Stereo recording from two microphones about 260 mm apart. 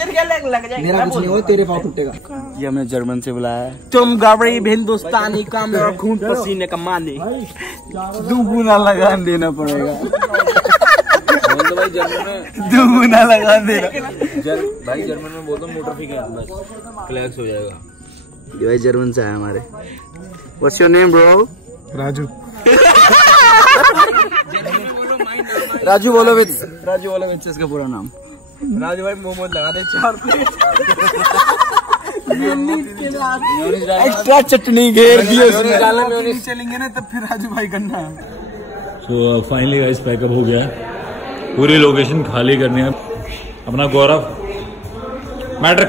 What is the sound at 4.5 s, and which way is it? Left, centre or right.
Speech, left.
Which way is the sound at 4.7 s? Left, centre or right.
Centre.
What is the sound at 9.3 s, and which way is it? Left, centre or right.
Speech, centre.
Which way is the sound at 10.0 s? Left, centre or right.
Centre.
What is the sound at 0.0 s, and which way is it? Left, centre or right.
Speech, centre.